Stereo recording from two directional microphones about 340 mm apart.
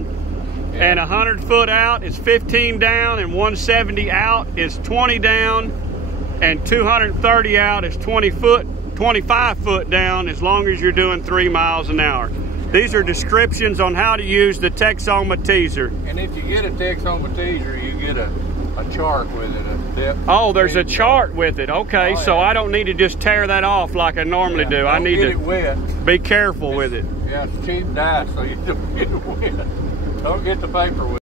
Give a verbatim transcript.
And a hundred foot out is fifteen down, and one seventy out is twenty down, and two hundred thirty out is twenty foot, twenty-five foot down, as long as you're doing three miles an hour. These are descriptions on how to use the Texoma teaser. And if you get a Texoma teaser, you get a, a chart with it. A depth oh, there's a chart with it. Okay, oh, yeah. So I don't need to just tear that off like I normally yeah, do. I need to wet. be careful it's, with it. Yeah, it's cheap dye, so you don't get it wet. Don't get the paper with it.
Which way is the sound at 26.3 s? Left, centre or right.
Centre.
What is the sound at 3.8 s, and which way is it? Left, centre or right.
Speech, right.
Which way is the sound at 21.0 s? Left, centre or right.
Right.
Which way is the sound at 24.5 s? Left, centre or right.
Right.